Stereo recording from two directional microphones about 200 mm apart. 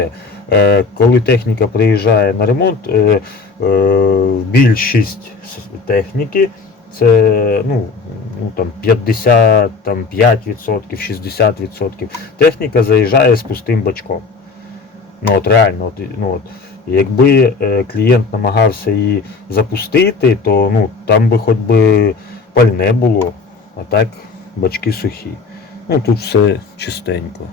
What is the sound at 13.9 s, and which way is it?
Speech, 50° left (ahead or behind).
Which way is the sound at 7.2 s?
45° left (ahead or behind).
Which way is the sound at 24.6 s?
50° left (ahead or behind).